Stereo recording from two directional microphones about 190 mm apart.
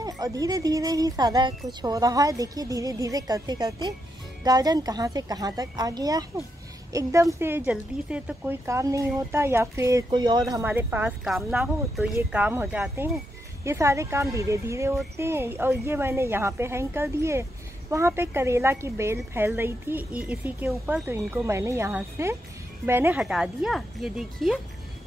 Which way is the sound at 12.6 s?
5° right (ahead or behind).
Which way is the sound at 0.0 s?
20° right (ahead or behind).